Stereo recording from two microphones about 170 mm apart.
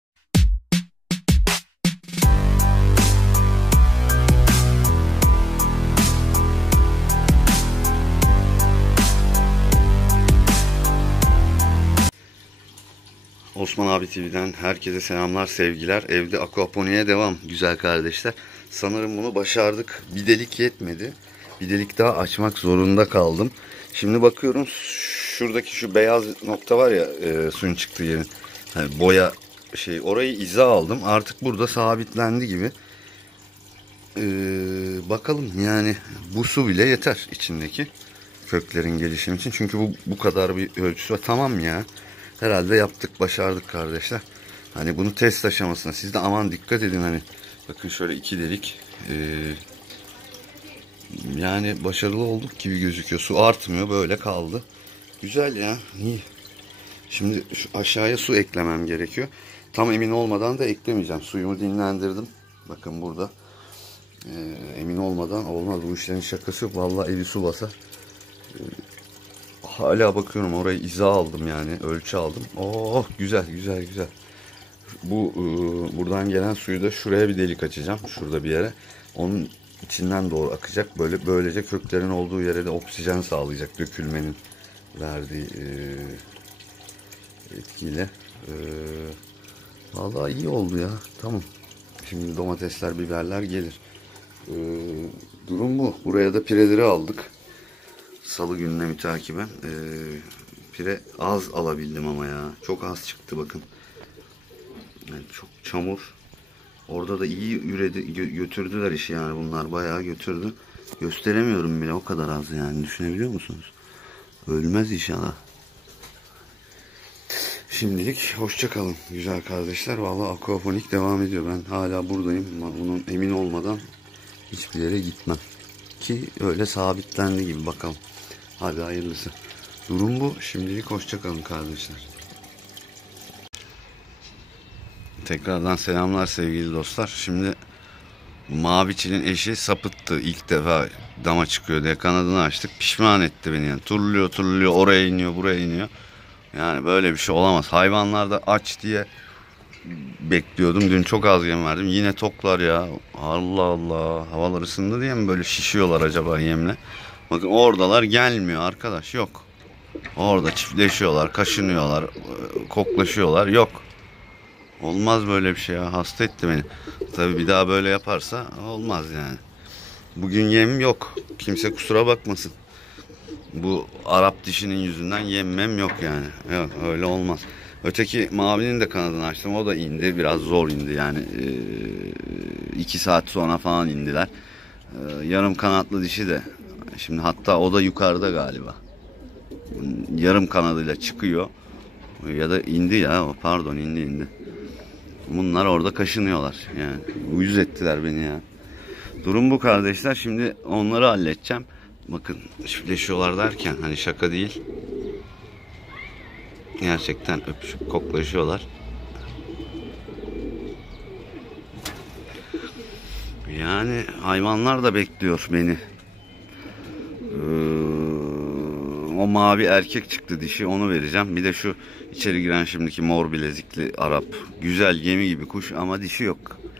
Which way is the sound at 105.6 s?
5° left (ahead or behind).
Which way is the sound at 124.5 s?
20° left (ahead or behind).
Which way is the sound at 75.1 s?
5° left (ahead or behind).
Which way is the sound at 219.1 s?
10° right (ahead or behind).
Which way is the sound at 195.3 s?
Centre (ahead or behind).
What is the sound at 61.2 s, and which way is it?
Speech, centre (ahead or behind).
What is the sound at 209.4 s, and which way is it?
Bird, centre (ahead or behind).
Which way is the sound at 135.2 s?
Centre (ahead or behind).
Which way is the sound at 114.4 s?
10° right (ahead or behind).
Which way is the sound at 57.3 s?
45° right (ahead or behind).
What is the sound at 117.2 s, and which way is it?
Speech, 15° right (ahead or behind).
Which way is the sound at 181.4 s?
5° left (ahead or behind).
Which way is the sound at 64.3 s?
5° left (ahead or behind).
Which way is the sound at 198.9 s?
10° right (ahead or behind).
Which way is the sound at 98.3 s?
5° right (ahead or behind).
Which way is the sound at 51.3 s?
35° right (ahead or behind).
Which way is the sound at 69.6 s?
10° left (ahead or behind).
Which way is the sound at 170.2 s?
20° right (ahead or behind).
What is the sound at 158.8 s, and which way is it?
Speech, centre (ahead or behind).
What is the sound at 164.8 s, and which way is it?
Speech, centre (ahead or behind).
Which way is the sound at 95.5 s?
20° left (ahead or behind).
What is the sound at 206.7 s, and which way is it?
Speech, centre (ahead or behind).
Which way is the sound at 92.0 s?
Centre (ahead or behind).